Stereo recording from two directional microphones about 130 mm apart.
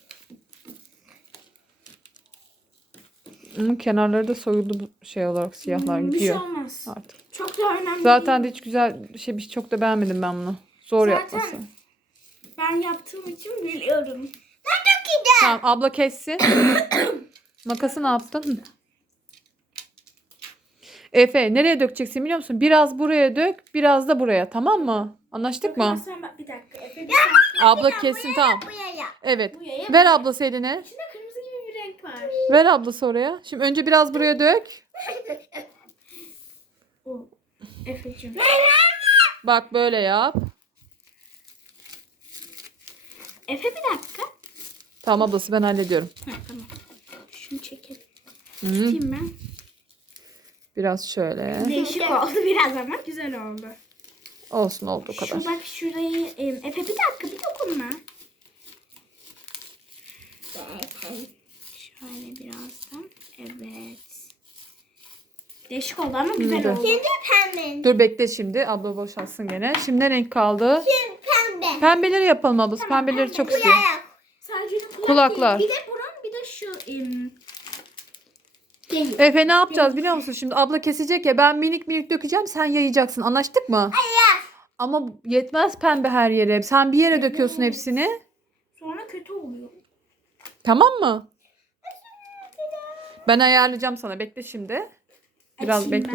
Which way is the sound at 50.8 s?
25° right (ahead or behind).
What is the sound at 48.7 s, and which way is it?
Speech, 30° right (ahead or behind).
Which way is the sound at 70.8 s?
50° right (ahead or behind).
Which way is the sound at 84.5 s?
20° right (ahead or behind).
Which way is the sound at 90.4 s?
35° right (ahead or behind).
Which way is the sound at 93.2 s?
35° right (ahead or behind).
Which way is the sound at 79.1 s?
10° right (ahead or behind).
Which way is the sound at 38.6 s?
40° right (ahead or behind).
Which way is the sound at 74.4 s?
35° left (ahead or behind).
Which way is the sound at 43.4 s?
5° left (ahead or behind).